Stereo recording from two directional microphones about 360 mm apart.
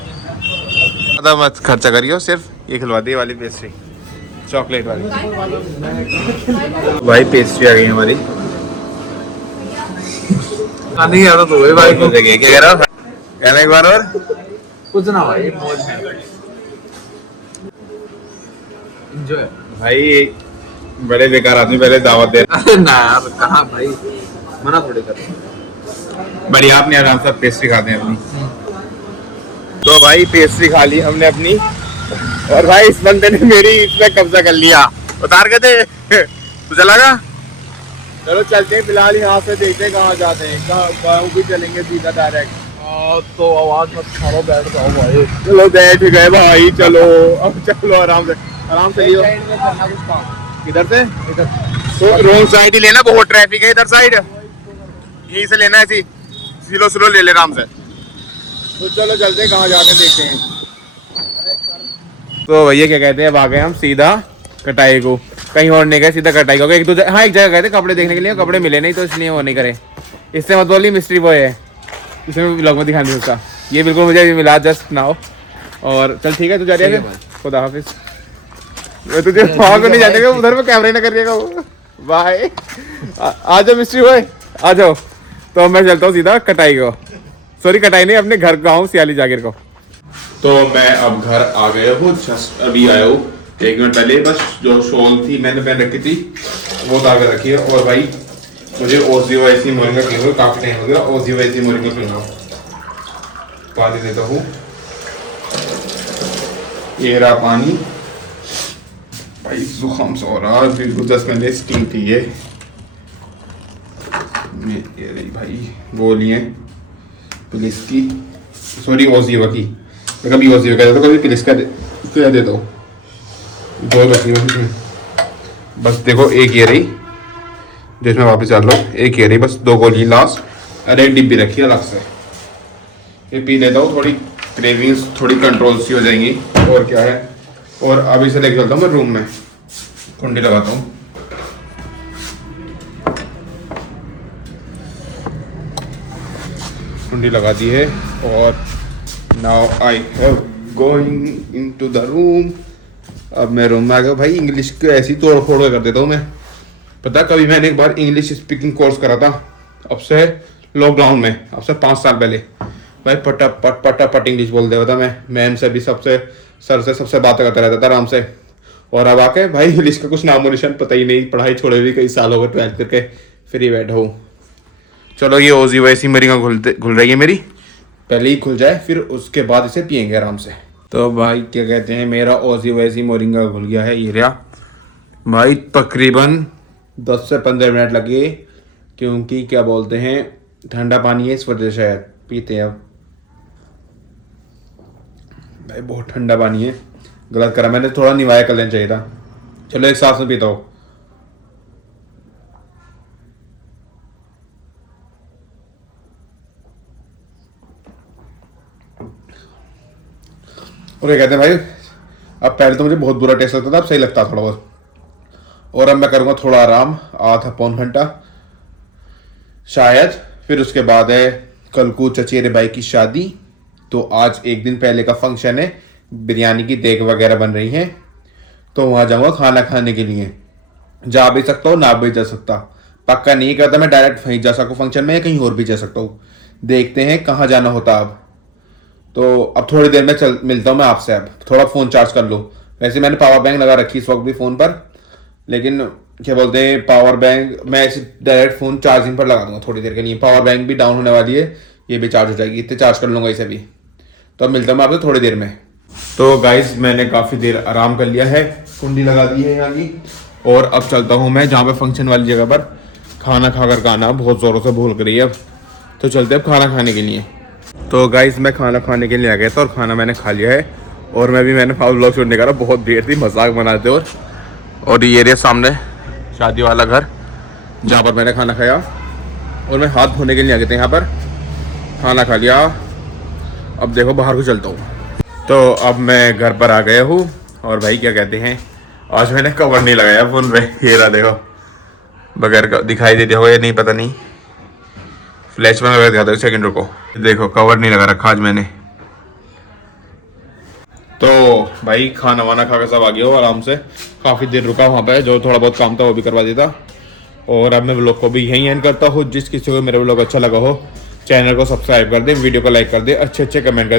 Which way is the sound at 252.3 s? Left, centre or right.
Centre.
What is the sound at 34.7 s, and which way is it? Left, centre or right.
Speech, centre.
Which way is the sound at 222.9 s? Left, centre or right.
Right.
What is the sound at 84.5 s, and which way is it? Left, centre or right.
A man's voice, centre.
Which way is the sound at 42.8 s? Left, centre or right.
Right.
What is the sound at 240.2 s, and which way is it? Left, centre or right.
Speech, centre.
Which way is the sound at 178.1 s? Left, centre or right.
Right.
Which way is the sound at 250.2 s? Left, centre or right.
Right.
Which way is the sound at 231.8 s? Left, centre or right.
Right.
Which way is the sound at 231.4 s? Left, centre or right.
Centre.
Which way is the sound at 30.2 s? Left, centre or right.
Centre.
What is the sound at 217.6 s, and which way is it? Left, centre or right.
Speech, centre.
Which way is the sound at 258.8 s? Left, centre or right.
Left.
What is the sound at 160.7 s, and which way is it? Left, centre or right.
A man's voice, right.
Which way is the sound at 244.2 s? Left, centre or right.
Centre.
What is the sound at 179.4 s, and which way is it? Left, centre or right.
Speech, right.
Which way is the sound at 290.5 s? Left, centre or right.
Centre.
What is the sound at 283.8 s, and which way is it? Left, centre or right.
Speech, centre.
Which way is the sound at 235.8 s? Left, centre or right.
Right.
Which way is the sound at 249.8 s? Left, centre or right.
Centre.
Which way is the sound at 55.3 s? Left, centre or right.
Centre.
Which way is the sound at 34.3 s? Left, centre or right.
Right.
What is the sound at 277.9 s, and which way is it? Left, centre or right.
A man's voice, right.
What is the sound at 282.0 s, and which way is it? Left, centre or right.
Speech, centre.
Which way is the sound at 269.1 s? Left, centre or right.
Centre.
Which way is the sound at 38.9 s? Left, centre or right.
Right.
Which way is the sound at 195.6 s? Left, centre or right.
Right.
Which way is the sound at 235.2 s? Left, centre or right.
Centre.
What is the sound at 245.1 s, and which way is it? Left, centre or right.
Speech, right.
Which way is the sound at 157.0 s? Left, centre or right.
Right.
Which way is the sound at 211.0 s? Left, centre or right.
Right.